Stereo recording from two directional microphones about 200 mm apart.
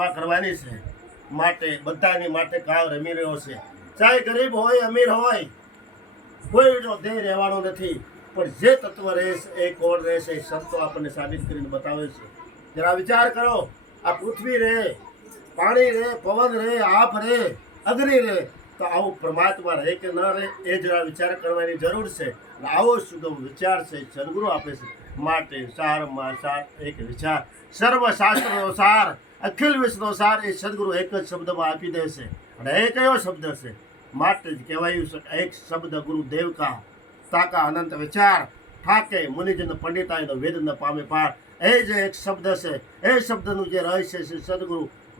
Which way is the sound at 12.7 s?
45° left (ahead or behind).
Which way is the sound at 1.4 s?
25° left (ahead or behind).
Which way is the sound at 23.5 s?
20° left (ahead or behind).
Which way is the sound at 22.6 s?
35° left (ahead or behind).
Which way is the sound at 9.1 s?
55° left (ahead or behind).